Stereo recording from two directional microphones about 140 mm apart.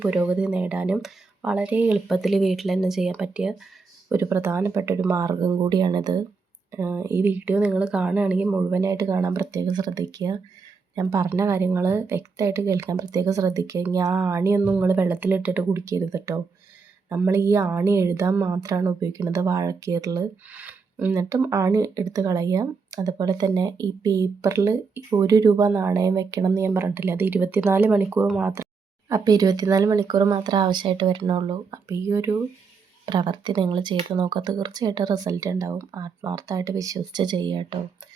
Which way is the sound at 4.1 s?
20° right (ahead or behind).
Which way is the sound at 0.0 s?
10° right (ahead or behind).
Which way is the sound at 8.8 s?
20° right (ahead or behind).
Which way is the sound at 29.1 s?
25° right (ahead or behind).